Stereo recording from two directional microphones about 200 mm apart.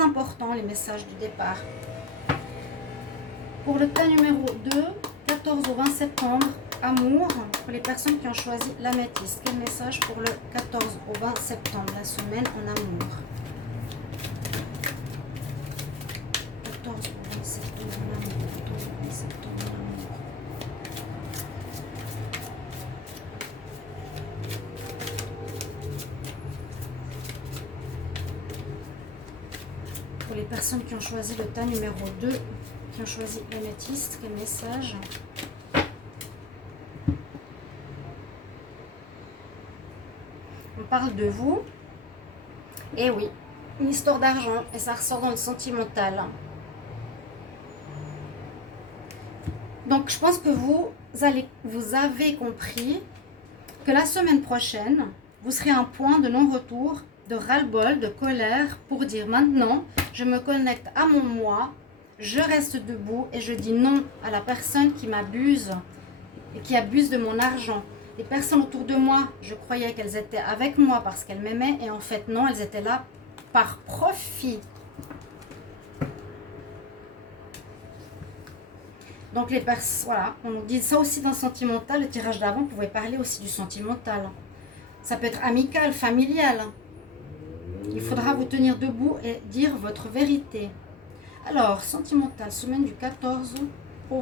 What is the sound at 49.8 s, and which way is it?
A woman's voice, 40° right (ahead or behind).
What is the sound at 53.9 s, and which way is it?
A woman's voice, 45° right (ahead or behind).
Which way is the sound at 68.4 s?
45° right (ahead or behind).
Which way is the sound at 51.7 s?
45° right (ahead or behind).